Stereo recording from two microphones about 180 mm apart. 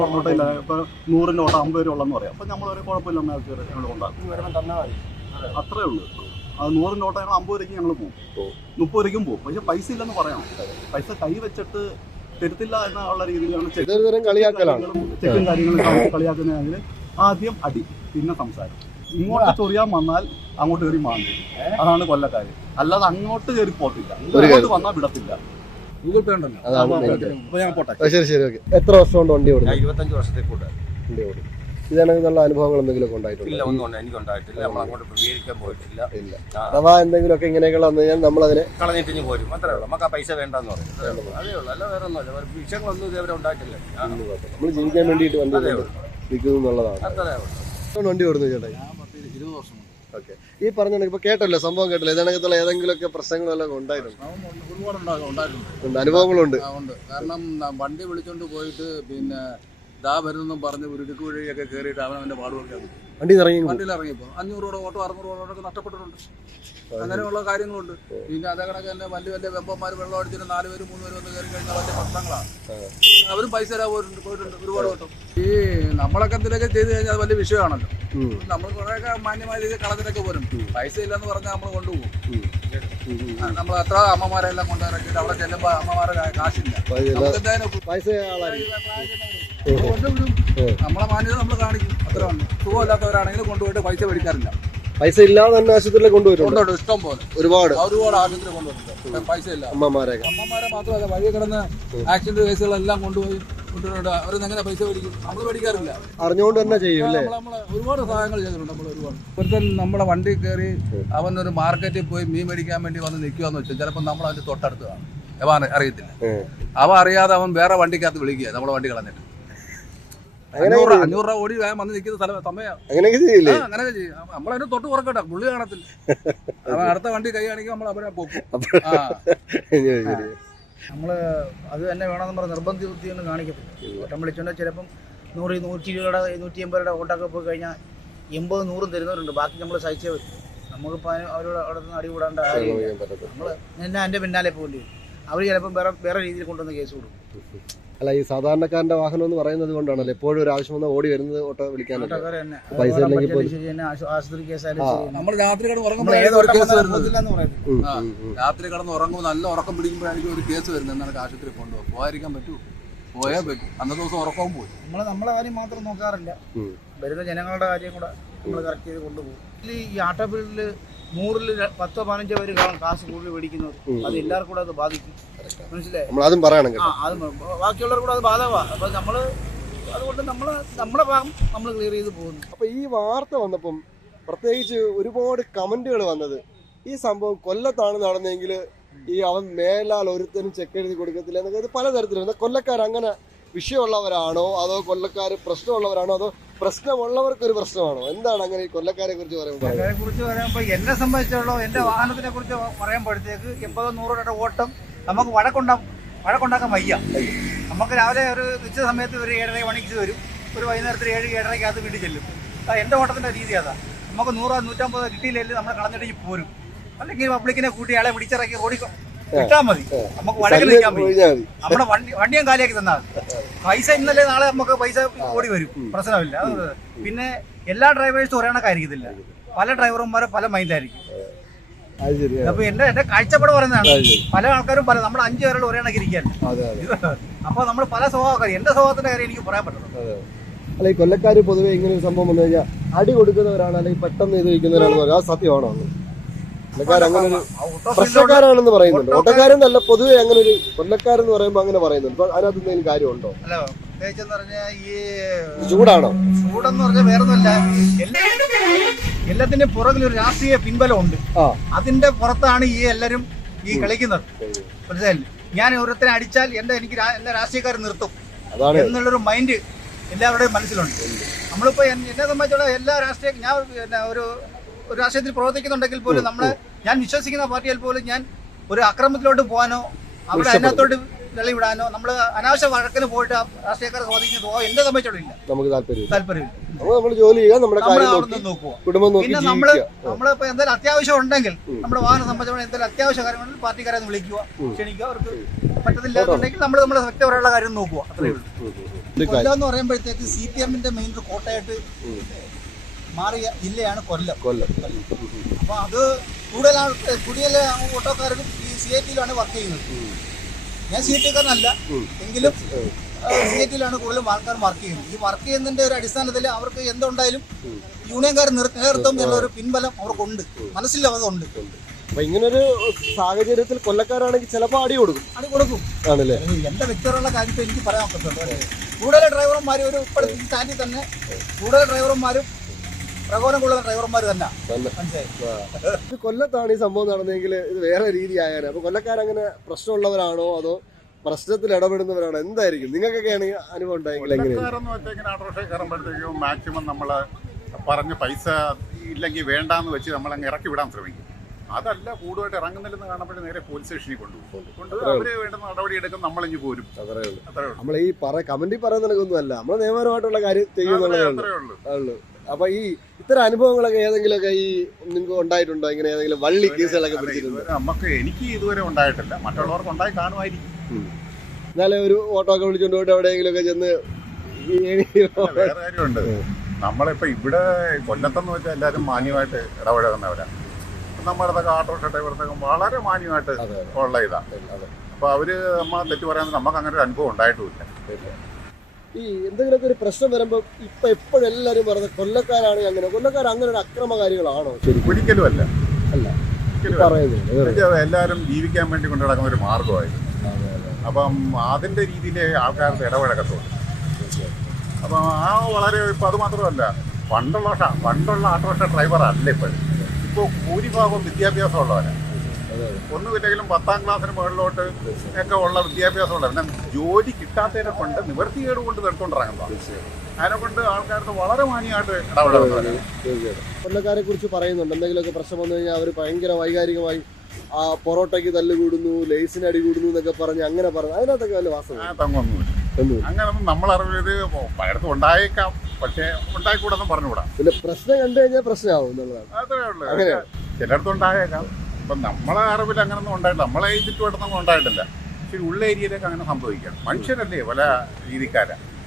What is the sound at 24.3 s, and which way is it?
A man's voice, 5° left (ahead or behind).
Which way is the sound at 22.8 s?
30° left (ahead or behind).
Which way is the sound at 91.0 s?
Centre (ahead or behind).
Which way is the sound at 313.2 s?
Centre (ahead or behind).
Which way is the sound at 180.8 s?
5° left (ahead or behind).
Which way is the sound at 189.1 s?
10° left (ahead or behind).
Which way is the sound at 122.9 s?
10° right (ahead or behind).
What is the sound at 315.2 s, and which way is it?
A man's voice, 5° left (ahead or behind).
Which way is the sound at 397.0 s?
25° left (ahead or behind).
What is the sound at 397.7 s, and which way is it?
A man's voice, centre (ahead or behind).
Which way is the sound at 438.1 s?
20° left (ahead or behind).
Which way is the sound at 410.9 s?
5° left (ahead or behind).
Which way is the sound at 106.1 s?
15° left (ahead or behind).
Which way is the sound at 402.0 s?
5° left (ahead or behind).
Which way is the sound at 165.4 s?
35° left (ahead or behind).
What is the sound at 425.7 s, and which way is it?
Speech, 25° left (ahead or behind).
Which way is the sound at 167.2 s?
Centre (ahead or behind).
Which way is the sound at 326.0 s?
5° left (ahead or behind).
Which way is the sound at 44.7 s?
20° right (ahead or behind).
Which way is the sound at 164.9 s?
35° left (ahead or behind).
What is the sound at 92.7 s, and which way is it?
Speech, 10° left (ahead or behind).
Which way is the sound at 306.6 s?
5° left (ahead or behind).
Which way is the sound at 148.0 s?
5° right (ahead or behind).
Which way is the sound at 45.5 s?
5° left (ahead or behind).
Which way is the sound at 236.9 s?
5° right (ahead or behind).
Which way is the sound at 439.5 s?
Centre (ahead or behind).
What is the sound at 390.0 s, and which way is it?
Speech, 35° left (ahead or behind).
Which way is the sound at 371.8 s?
10° right (ahead or behind).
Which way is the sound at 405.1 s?
Centre (ahead or behind).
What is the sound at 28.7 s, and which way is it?
A man's voice, 10° right (ahead or behind).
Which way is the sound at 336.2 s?
20° left (ahead or behind).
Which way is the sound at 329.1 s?
5° left (ahead or behind).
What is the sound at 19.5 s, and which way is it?
A man's voice, 15° left (ahead or behind).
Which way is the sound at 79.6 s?
Centre (ahead or behind).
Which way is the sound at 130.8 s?
5° left (ahead or behind).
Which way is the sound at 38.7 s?
10° left (ahead or behind).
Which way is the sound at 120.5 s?
15° right (ahead or behind).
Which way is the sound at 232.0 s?
15° left (ahead or behind).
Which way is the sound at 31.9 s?
10° right (ahead or behind).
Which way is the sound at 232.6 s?
Centre (ahead or behind).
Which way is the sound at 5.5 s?
5° left (ahead or behind).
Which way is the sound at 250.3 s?
Centre (ahead or behind).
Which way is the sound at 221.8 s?
Centre (ahead or behind).